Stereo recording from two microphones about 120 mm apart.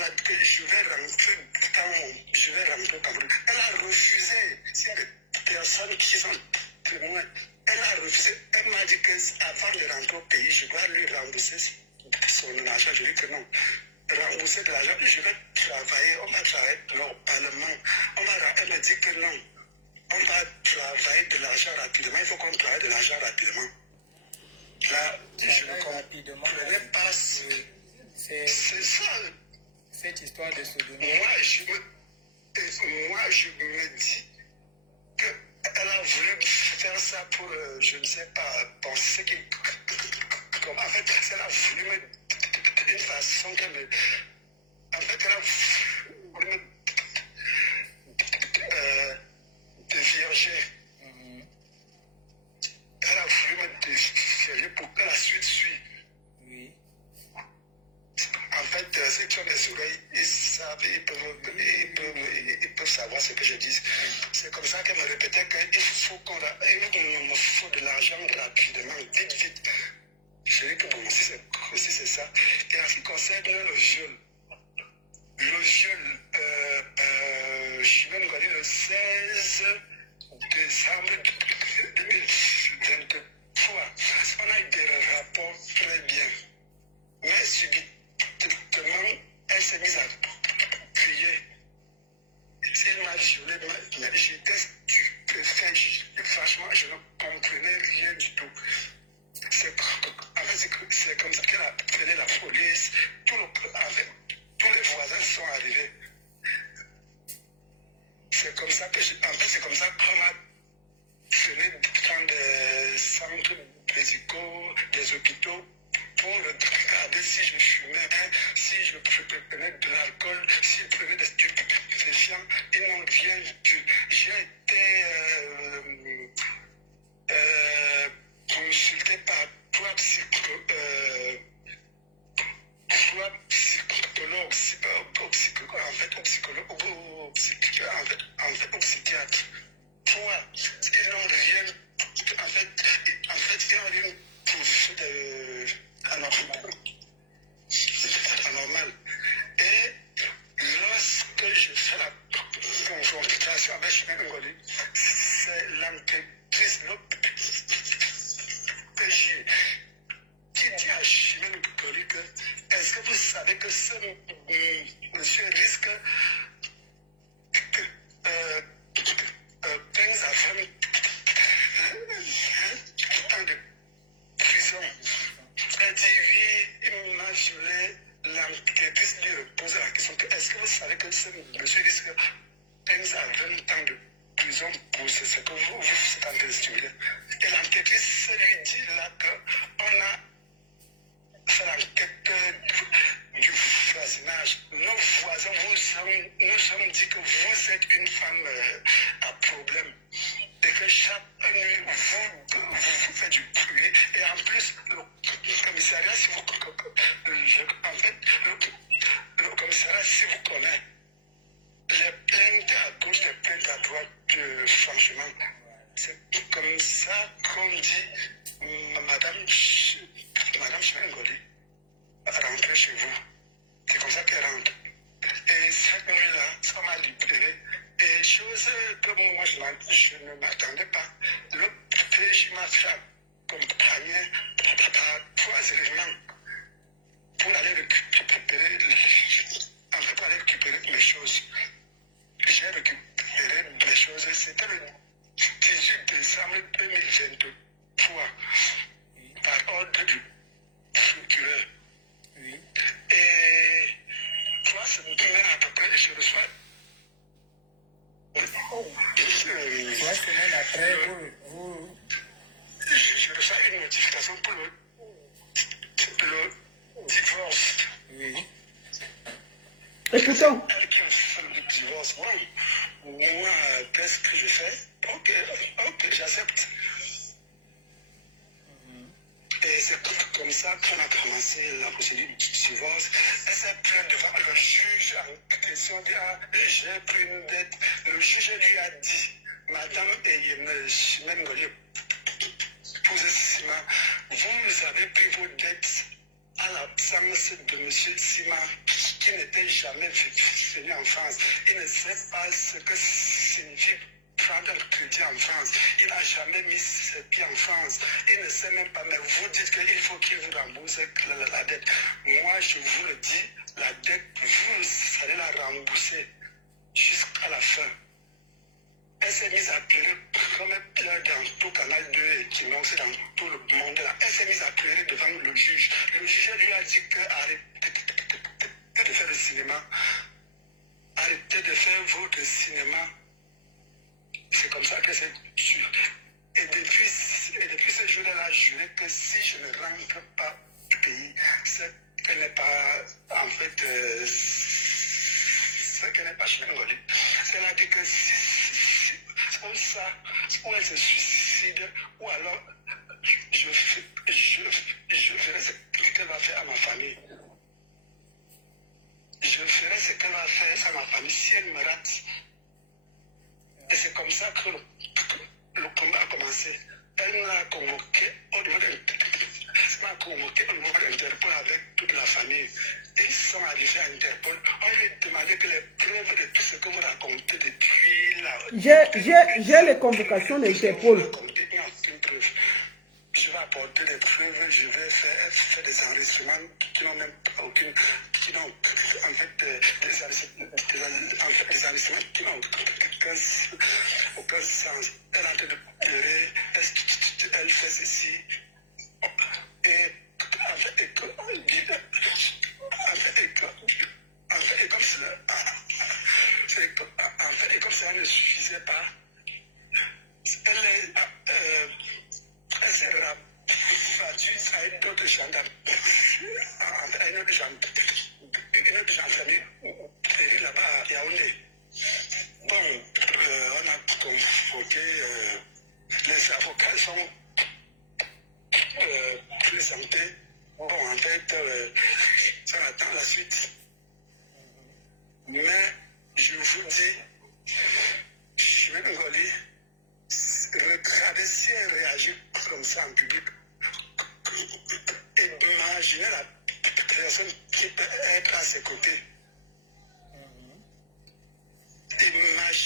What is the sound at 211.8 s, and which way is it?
Music, 40° right (ahead or behind).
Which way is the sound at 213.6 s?
40° right (ahead or behind).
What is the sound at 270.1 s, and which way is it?
Speech, 40° right (ahead or behind).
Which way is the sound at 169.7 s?
40° right (ahead or behind).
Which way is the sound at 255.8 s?
45° right (ahead or behind).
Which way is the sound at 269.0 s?
45° right (ahead or behind).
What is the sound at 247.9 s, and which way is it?
Gasp, 45° right (ahead or behind).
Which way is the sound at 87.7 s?
30° right (ahead or behind).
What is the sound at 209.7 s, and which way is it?
Speech, 40° right (ahead or behind).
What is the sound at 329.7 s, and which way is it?
Speech, 40° right (ahead or behind).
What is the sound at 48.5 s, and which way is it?
Typing, 35° right (ahead or behind).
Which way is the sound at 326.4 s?
25° right (ahead or behind).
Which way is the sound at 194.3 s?
45° right (ahead or behind).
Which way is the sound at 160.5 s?
40° right (ahead or behind).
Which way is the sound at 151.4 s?
40° right (ahead or behind).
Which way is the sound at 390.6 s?
20° right (ahead or behind).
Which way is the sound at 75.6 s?
35° right (ahead or behind).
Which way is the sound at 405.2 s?
20° right (ahead or behind).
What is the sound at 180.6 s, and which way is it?
Radio, 40° right (ahead or behind).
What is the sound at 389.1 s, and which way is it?
Speech, 25° right (ahead or behind).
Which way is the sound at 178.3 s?
40° right (ahead or behind).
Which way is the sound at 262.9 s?
40° right (ahead or behind).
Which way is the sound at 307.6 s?
35° right (ahead or behind).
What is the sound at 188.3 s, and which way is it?
Telephone, 40° right (ahead or behind).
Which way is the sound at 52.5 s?
35° right (ahead or behind).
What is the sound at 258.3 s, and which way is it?
Television, 40° right (ahead or behind).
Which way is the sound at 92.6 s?
35° right (ahead or behind).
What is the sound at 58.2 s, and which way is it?
Radio, 35° right (ahead or behind).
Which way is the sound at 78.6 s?
35° right (ahead or behind).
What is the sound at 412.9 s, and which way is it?
Speech, 20° right (ahead or behind).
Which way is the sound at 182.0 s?
40° right (ahead or behind).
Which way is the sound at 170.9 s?
40° right (ahead or behind).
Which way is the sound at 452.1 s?
30° right (ahead or behind).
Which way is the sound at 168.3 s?
40° right (ahead or behind).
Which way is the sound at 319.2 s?
35° right (ahead or behind).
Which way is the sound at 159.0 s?
40° right (ahead or behind).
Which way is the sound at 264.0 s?
40° right (ahead or behind).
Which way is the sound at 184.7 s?
40° right (ahead or behind).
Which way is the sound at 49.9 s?
35° right (ahead or behind).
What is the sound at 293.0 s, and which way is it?
Speech, 35° right (ahead or behind).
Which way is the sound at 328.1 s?
35° right (ahead or behind).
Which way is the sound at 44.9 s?
35° right (ahead or behind).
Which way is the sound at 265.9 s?
45° right (ahead or behind).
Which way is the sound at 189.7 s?
45° right (ahead or behind).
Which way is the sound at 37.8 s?
40° right (ahead or behind).